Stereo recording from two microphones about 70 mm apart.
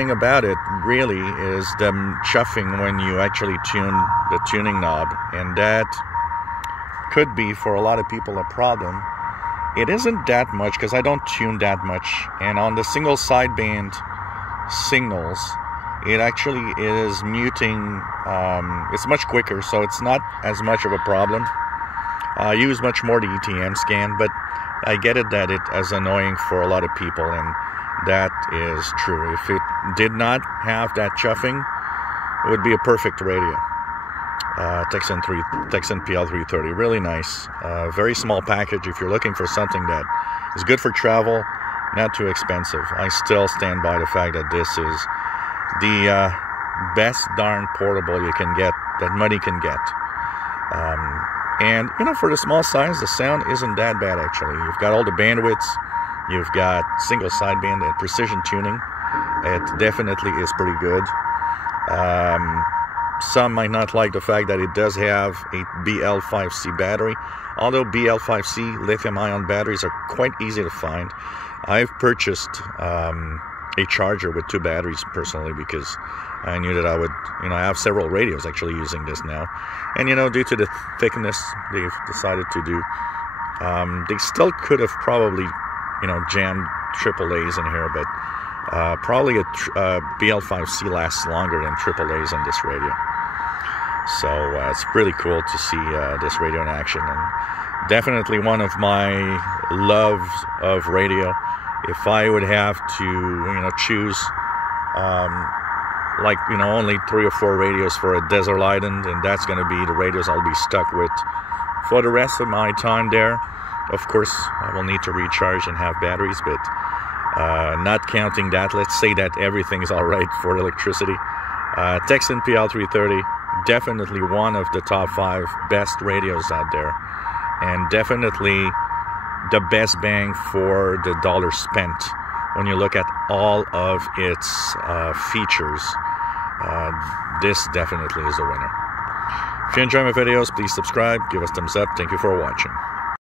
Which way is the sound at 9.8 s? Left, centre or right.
Centre.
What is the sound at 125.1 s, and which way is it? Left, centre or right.
Speech, right.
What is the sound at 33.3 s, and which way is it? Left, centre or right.
Speech, centre.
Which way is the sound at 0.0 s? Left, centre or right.
Right.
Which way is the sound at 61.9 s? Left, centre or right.
Centre.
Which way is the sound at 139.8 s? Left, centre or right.
Centre.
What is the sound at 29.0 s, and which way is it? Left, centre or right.
Speech, centre.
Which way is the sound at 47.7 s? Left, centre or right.
Right.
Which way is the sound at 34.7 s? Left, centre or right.
Centre.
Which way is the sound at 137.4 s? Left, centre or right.
Centre.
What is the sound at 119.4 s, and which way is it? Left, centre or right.
Speech, centre.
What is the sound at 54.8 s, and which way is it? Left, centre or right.
Speech, centre.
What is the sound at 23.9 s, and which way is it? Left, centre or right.
Speech, centre.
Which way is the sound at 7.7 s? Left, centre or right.
Right.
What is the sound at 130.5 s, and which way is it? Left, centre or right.
Speech, right.